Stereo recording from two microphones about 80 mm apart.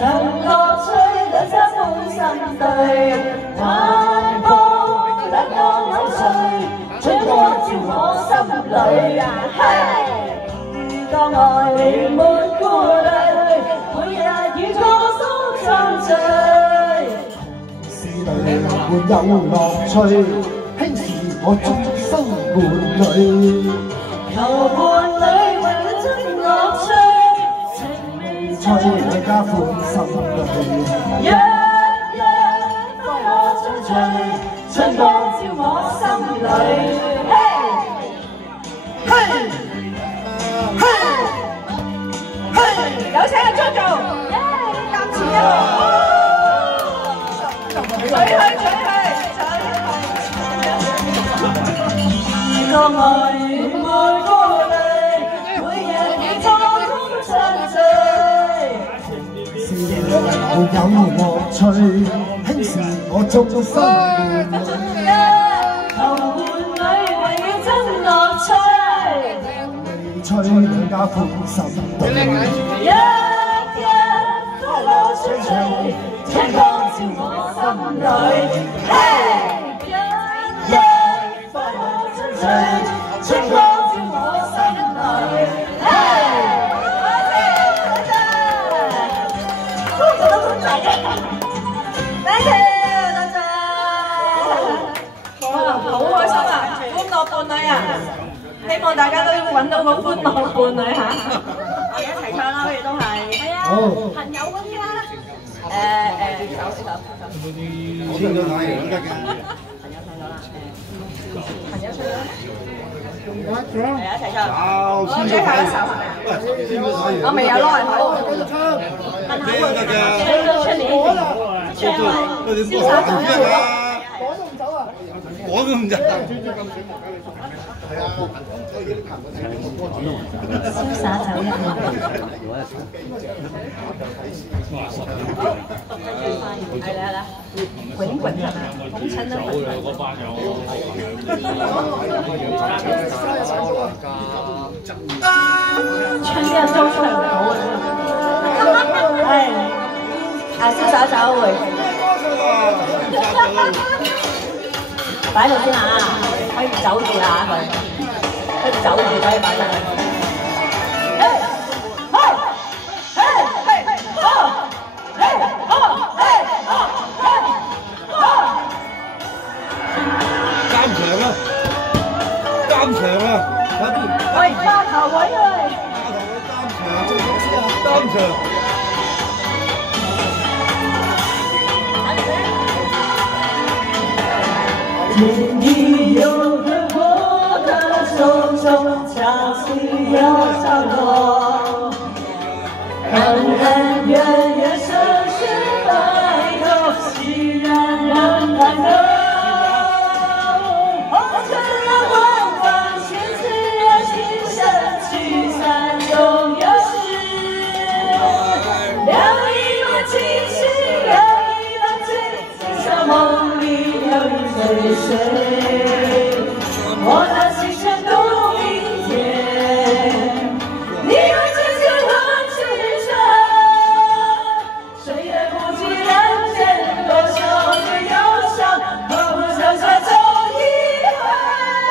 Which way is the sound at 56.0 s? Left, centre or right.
Left.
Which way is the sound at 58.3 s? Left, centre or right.
Left.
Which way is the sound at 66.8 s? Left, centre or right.
Left.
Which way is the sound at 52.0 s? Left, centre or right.
Left.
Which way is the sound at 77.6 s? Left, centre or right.
Left.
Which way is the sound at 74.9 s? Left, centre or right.
Left.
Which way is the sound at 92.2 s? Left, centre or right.
Left.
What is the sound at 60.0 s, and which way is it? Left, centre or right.
Speech, left.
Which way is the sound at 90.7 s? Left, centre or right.
Left.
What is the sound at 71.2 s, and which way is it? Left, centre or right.
Speech, left.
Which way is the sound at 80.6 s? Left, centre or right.
Left.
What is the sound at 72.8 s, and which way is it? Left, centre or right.
Music, left.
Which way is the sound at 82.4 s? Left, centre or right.
Left.